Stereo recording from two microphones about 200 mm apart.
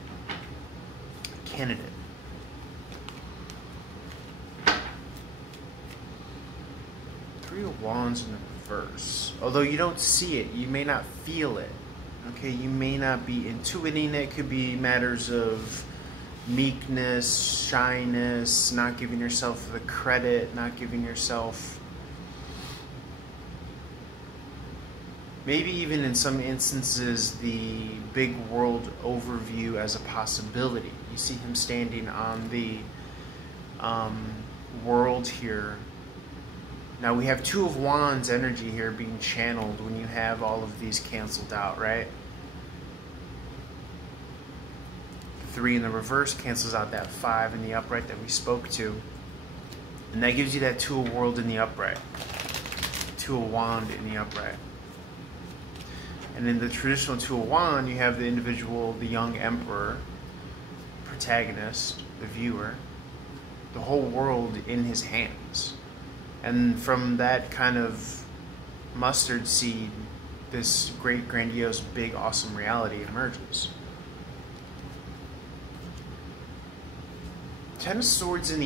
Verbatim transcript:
candidate. Three of Wands in the reverse. Although you don't see it, you may not feel it. Okay, you may not be intuiting it. Could be matters of meekness, shyness, not giving yourself the credit, not giving yourself... Maybe even in some instances, the big world overview as a possibility. You see him standing on the um, world here. Now we have Two of Wands energy here being channeled when you have all of these canceled out, right? The three in the reverse cancels out that five in the upright that we spoke to. And that gives you that Two of World in the upright. Two of Wand in the upright. And in the traditional Two of Wand, you have the individual, the young emperor, protagonist, the viewer, the whole world in his hands. And from that kind of mustard seed, this great, grandiose, big, awesome reality emerges. Ten of Swords in the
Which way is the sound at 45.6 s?
15° left (ahead or behind).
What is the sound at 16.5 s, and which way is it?
Speech, 15° left (ahead or behind).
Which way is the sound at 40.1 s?
10° left (ahead or behind).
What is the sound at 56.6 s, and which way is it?
A man's voice, 20° left (ahead or behind).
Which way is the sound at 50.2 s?
10° left (ahead or behind).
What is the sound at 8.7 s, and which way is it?
A man's voice, 10° left (ahead or behind).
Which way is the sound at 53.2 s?
15° left (ahead or behind).